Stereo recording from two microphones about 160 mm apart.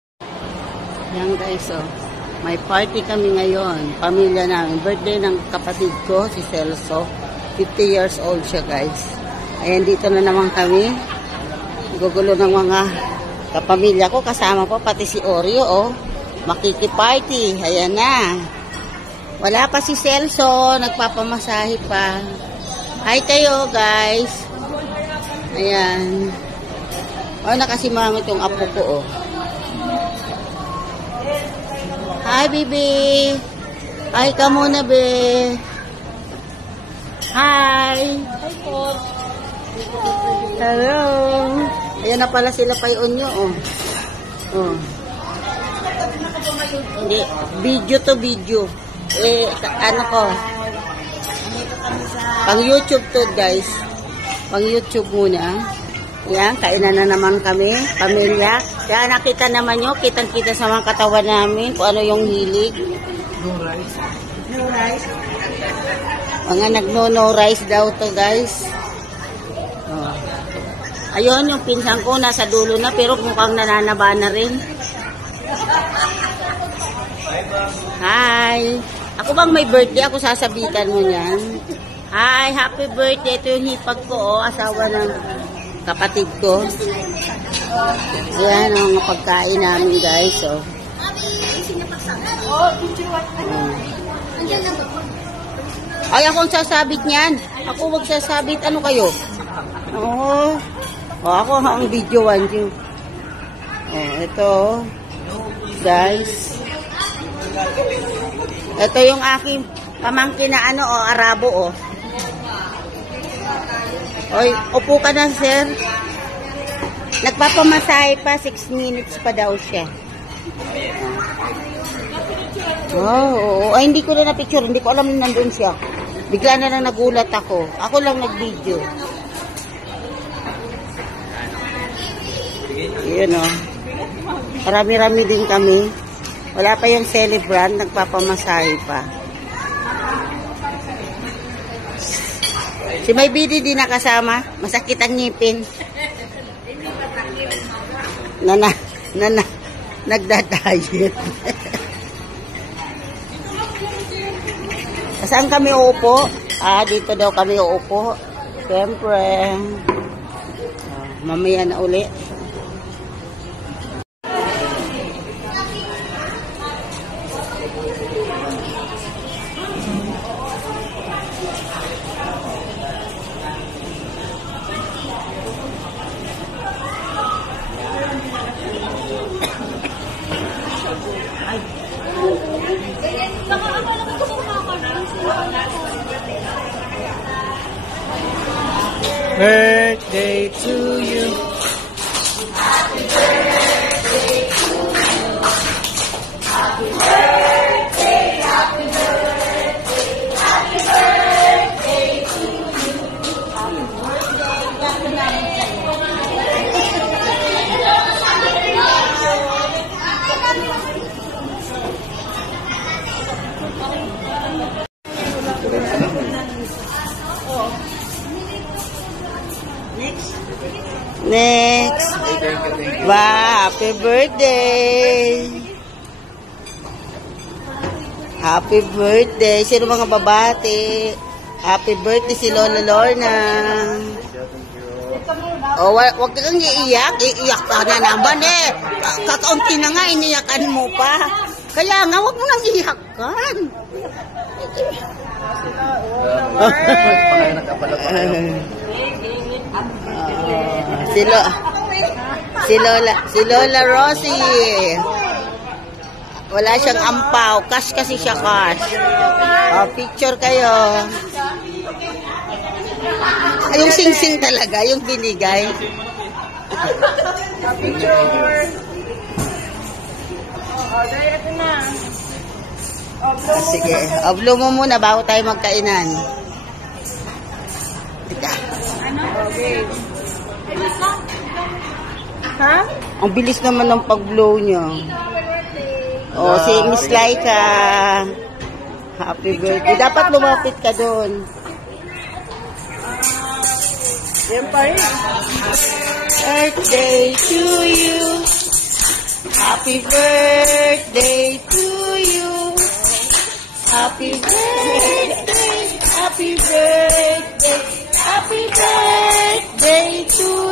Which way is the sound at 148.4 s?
Centre (ahead or behind).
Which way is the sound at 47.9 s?
10° right (ahead or behind).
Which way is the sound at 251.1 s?
Centre (ahead or behind).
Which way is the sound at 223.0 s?
Centre (ahead or behind).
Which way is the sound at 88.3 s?
25° right (ahead or behind).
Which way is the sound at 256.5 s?
Centre (ahead or behind).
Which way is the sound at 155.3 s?
15° right (ahead or behind).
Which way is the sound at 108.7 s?
5° right (ahead or behind).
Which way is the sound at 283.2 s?
5° right (ahead or behind).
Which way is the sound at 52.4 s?
5° right (ahead or behind).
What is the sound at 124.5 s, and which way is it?
A woman's voice, 15° left (ahead or behind).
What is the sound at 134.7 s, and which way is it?
Speech, 15° right (ahead or behind).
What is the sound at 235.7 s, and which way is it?
Speech, centre (ahead or behind).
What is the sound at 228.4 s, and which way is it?
Speech, centre (ahead or behind).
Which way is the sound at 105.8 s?
10° right (ahead or behind).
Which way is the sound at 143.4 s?
5° right (ahead or behind).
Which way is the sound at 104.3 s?
5° right (ahead or behind).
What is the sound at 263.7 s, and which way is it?
A man's voice, centre (ahead or behind).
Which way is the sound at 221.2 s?
Centre (ahead or behind).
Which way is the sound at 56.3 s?
10° right (ahead or behind).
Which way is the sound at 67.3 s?
Centre (ahead or behind).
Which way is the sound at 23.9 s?
Centre (ahead or behind).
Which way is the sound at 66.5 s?
10° right (ahead or behind).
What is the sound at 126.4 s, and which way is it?
Speech, 5° left (ahead or behind).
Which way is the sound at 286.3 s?
Centre (ahead or behind).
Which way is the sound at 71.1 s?
10° right (ahead or behind).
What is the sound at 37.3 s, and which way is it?
A woman's voice, 10° right (ahead or behind).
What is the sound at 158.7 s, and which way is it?
Speech, 5° right (ahead or behind).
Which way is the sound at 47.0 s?
10° right (ahead or behind).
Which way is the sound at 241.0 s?
15° left (ahead or behind).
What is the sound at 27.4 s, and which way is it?
A man's voice, centre (ahead or behind).